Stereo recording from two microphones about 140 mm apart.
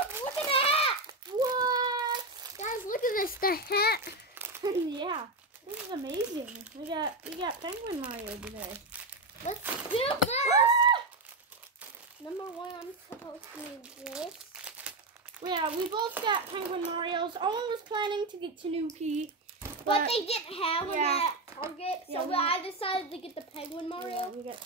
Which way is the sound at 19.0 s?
55° right (ahead or behind).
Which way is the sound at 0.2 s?
40° left (ahead or behind).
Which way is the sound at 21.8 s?
45° left (ahead or behind).